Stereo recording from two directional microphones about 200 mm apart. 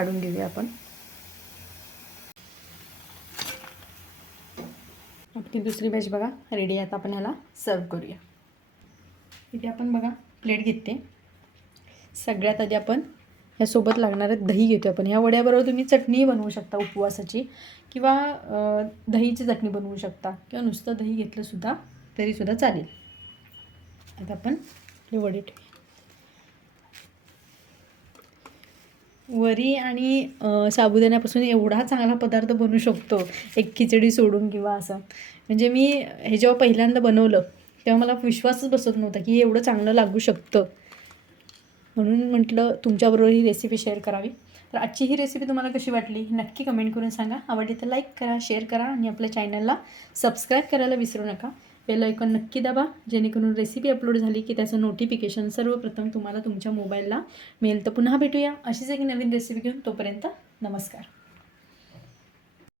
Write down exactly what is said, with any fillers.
काढून घेऊया आपण. आपली दुसरी बॅच बघा रेडी आहे. आता आपण ह्याला सर्व करूया. इथे आपण बघा प्लेट घेते. सगळ्यात आधी आपण ह्यासोबत लागणारं दही घेतो आपण. ह्या वड्याबरोबर तुम्ही चटणी बनवू शकता उपवासाची, किंवा दहीची चटणी बनवू शकता, किंवा नुसतं दही घेतलंसुद्धा तरीसुद्धा चालेल. आता आपण हे वडे ठेवूया. वरी आणि साबुदाण्यापासून एवढा चांगला पदार्थ बनवू शकतो, एक खिचडी सोडून किंवा असं. म्हणजे मी हे जेव्हा पहिल्यांदा बनवलं तेव्हा मला विश्वासच बसत नव्हता की हे एवढं चांगलं लागू शकतं. म्हणून म्हटलं तुमच्याबरोबर ही रेसिपी शेअर करावी. तर आजची ही रेसिपी तुम्हाला कशी वाटली नक्की कमेंट करून सांगा. आवडली तर लाईक करा, शेअर करा आणि आपल्या चॅनलला सबस्क्राईब करायला विसरू नका. बेल आयकॉन नक्की दाबा, जेणेकरून रेसिपी अपलोड झाली की त्याचं नोटिफिकेशन सर्वप्रथम तुम्हाला तुमच्या मोबाईलला मिळेल. तर पुन्हा भेटूया अशीच एक नवीन रेसिपी घेऊन. तोपर्यंत नमस्कार.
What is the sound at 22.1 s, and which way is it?
Speech, 40° right (ahead or behind).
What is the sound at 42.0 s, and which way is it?
Speech, 30° right (ahead or behind).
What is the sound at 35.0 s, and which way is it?
Speech, 30° right (ahead or behind).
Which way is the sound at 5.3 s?
25° left (ahead or behind).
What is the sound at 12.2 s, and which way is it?
Speech, 25° right (ahead or behind).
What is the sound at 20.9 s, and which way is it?
Speech, 25° right (ahead or behind).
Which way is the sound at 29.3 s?
35° right (ahead or behind).